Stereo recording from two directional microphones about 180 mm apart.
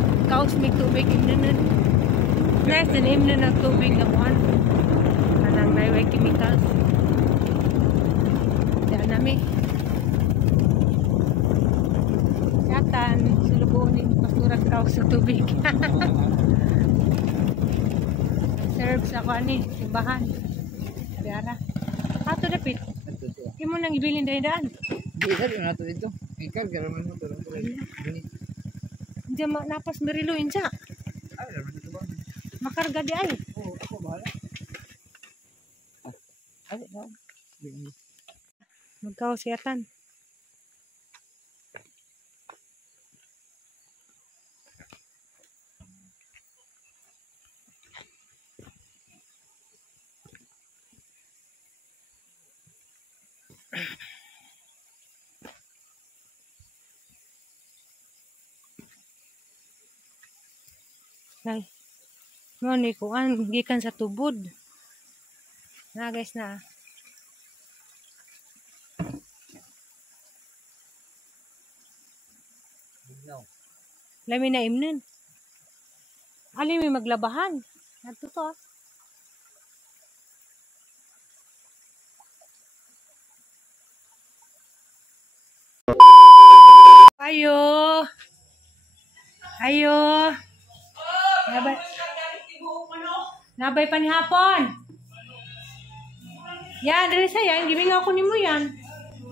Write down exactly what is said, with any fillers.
Kaus may tubig imnunan. Next and imnunan ang tubig na buwan. Anang naiway chemicals. Diyan nami. Satan, sulubuhan yung pasurang kaus sa tubig. Serve sa ako ani, simbahan. Biara. Ato dapit. Kimo nang ibilin dahil daan. Bisa din nato dito. Ikaw, garaman mo. Diyan napas merilo inja. Ay, naman dito ba? Makarga di ay. Oo, ako bahala. Ay, no. Magkausyatan. Nay, mo ni kuan gikan sa tubod. Na guys na. No. Lami na imnon. Ali may maglabahan. Adto to. Ayo. Ayo. Nabay. Nabay pa ni hapon. Yan, dali saya. Gibingaw ko nimo yan.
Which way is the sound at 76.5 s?
5° right (ahead or behind).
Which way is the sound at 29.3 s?
Centre (ahead or behind).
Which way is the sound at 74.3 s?
Centre (ahead or behind).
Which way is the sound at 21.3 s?
5° right (ahead or behind).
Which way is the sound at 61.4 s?
5° right (ahead or behind).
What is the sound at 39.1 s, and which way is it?
Speech, 15° right (ahead or behind).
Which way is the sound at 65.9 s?
Centre (ahead or behind).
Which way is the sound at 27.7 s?
Centre (ahead or behind).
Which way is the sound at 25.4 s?
55° right (ahead or behind).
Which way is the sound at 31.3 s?
20° right (ahead or behind).